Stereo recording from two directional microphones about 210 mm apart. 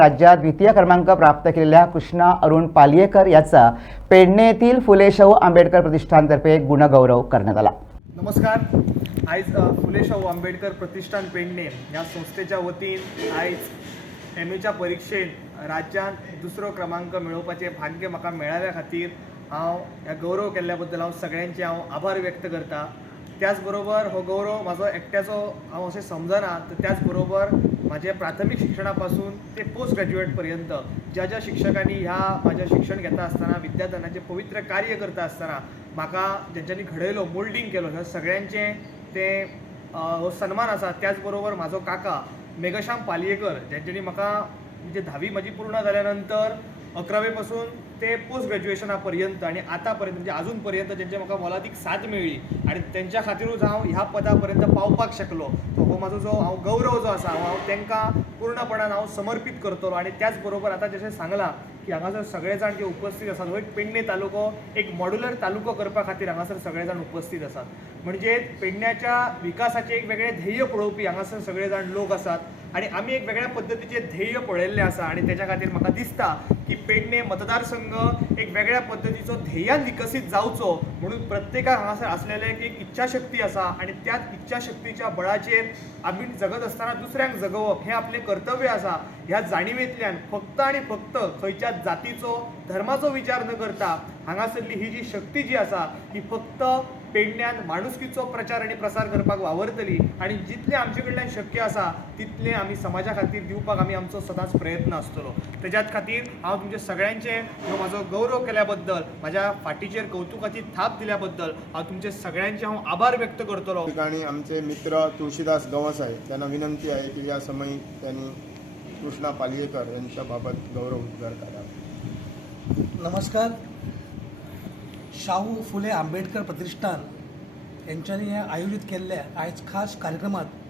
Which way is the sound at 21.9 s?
10° right (ahead or behind).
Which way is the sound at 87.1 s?
10° right (ahead or behind).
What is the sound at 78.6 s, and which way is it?
Speech, 15° right (ahead or behind).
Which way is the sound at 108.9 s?
Centre (ahead or behind).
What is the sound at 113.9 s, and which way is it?
A man's voice, 15° right (ahead or behind).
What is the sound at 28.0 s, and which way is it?
A man's voice, 10° right (ahead or behind).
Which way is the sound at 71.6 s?
10° left (ahead or behind).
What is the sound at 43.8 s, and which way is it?
A man's voice, 10° right (ahead or behind).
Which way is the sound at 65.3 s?
10° right (ahead or behind).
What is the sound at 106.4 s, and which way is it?
A man's voice, centre (ahead or behind).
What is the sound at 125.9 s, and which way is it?
A woman's voice, 20° right (ahead or behind).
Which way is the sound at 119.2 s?
20° right (ahead or behind).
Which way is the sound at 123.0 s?
20° right (ahead or behind).